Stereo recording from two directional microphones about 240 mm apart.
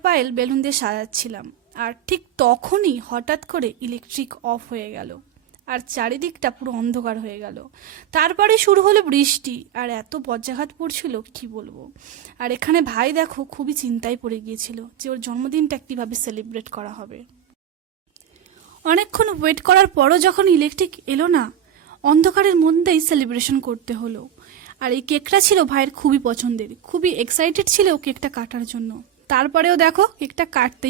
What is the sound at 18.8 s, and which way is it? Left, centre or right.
A woman's voice, right.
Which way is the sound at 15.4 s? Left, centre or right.
Right.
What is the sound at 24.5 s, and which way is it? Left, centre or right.
A woman's voice, right.